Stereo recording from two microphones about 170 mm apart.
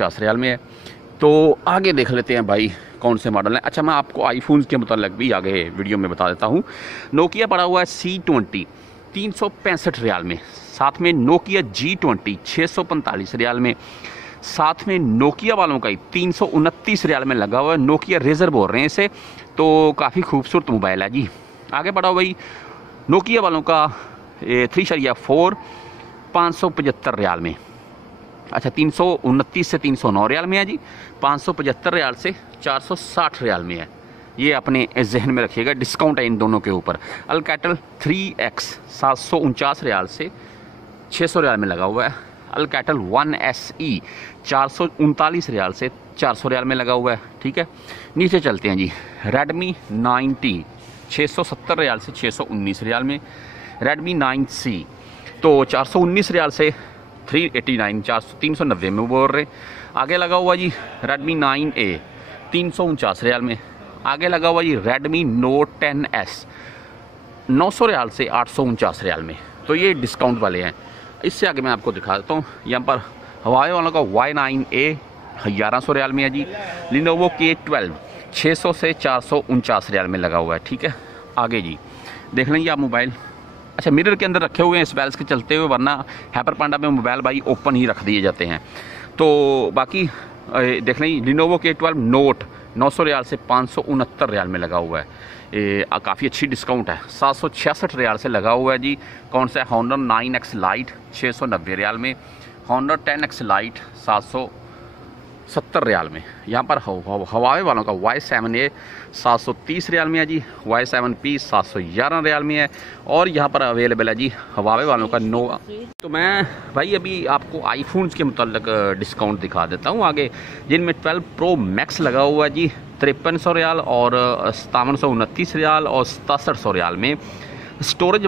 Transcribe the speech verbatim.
पचास रियाल में है। तो आगे देख लेते हैं भाई कौन से मॉडल हैं। अच्छा, मैं आपको आईफोन्स के मतलब भी आगे वीडियो में बता देता हूँ। नोकिया पड़ा हुआ है सी ट्वेंटी तीन सौ पैंसठ रियाल में, साथ में नोकिया जी ट्वेंटी छः सौ पैंतालीस रियाल में, साथ में नोकिया वालों का ही तीन सौ उनतीस रियाल में लगा हुआ है। नोकिया रेजर बोल रहे हैं इसे, तो काफ़ी खूबसूरत मोबाइल है जी। आगे पड़ा हुआ भाई नोकिया वालों का थ्री शरिया फोर पाँच सौ पचहत्तर रियाल में। अच्छा, तीन सौ उनतीस से तीन सौ नौ रियाल में है जी, पाँच सौ पचहत्तर रियाल से चार सौ साठ रियाल में है। ये अपने जहन में रखिएगा, डिस्काउंट है इन दोनों के ऊपर। अल्कैटल थ्री एक्स सात सौ उनचास रियाल से छः सौ रियाल में लगा हुआ है। अल्कैटल वन एस ई चार सौ उनतालीस रियाल से चार सौ रियाल में लगा हुआ है। ठीक है, नीचे चलते हैं जी। रेडमी नाइन्टी छः सौ सत्तर रियाल से छः सौ उन्नीस रियाल में। रेडमी नाइन सी तो चार सौ उन्नीस रियाल से थ्री एटी नाइन चार सौ तीन सौ नब्बे में बोल रहे। आगे लगा हुआ जी रेडमी नाइन ए तीन सौ उनचास रियाल में। आगे लगा हुआ जी रेडमी नोट टेन एस नौ सौ रियाल से आठ सौ उनचास रियाल में। तो ये डिस्काउंट वाले हैं। इससे आगे मैं आपको दिखा देता हूँ। यहाँ पर हवाई वालों का वाई नाइन ए ग्यारह सौ रियाल में है जी। लिनोवो के ट्वेल्व छः सौ से चार सौ उनचास रियाल में लगा हुआ है। ठीक है, आगे जी देख लेंगे आप मोबाइल। अच्छा, मिरर के अंदर रखे हुए हैं स्पेल्स के चलते हुए, वरना हैपर पांडा में मोबाइल भाई ओपन ही रख दिए जाते हैं। तो बाकी देख लें लिनोवो के ट्वेल्व नोट नौ सौ रियाल से पाँच सौ उनहत्तर रियाल में लगा हुआ है। काफ़ी अच्छी डिस्काउंट है। सात सौ छियासठ रियाल से लगा हुआ है जी। कौन सा है? हॉनर नाइन एक्स लाइट छः सौ नब्बे रियाल में। हॉनर टेन एक्स लाइट सात सौ सत्तर रियाल में। यहाँ पर हवावे वालों का वाई सेवन ए सात सौ तीस रियाल में है जी। वाई सेवन पी सात सौ ग्यारह रियाल में है। और यहाँ पर अवेलेबल है जी हवावे वालों का नोवा। तो मैं भाई अभी आपको आईफोन्स के मुताल्लिक डिस्काउंट दिखा देता हूँ आगे, जिनमें ट्वेल्व प्रो मैक्स लगा हुआ है जी तिरपन सौ रियाल और सतावन सौ उनतीस रियाल और सतासठ सौ रियाल में। स्टोरेज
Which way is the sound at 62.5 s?
20° right (ahead or behind).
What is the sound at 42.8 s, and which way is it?
A man's voice, 5° right (ahead or behind).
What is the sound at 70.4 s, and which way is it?
A man's voice, 5° right (ahead or behind).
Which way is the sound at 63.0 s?
5° right (ahead or behind).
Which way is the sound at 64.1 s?
5° right (ahead or behind).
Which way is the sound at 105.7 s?
Centre (ahead or behind).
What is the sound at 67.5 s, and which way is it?
Speech, centre (ahead or behind).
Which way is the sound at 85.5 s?
5° right (ahead or behind).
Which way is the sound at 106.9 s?
5° left (ahead or behind).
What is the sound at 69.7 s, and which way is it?
Speech, 10° left (ahead or behind).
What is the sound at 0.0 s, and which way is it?
Speech, centre (ahead or behind).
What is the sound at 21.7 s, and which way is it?
Speech, 10° right (ahead or behind).